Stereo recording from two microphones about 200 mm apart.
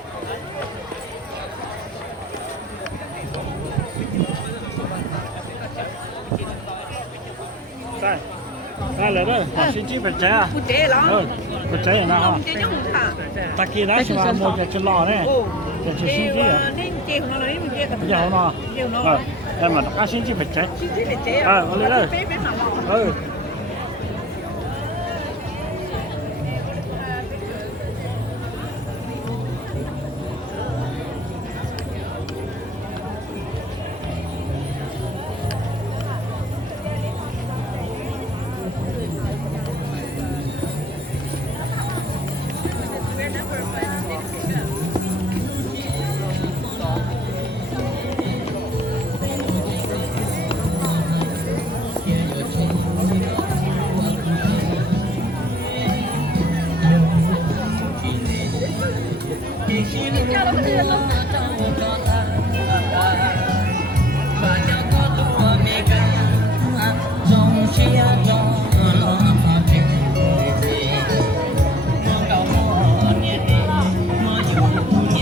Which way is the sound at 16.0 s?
45° left (ahead or behind).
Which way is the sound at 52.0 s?
55° right (ahead or behind).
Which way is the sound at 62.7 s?
50° right (ahead or behind).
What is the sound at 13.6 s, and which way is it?
A man's voice, 35° right (ahead or behind).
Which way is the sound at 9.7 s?
25° right (ahead or behind).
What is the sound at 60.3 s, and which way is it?
Speech, 50° right (ahead or behind).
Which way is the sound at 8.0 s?
50° right (ahead or behind).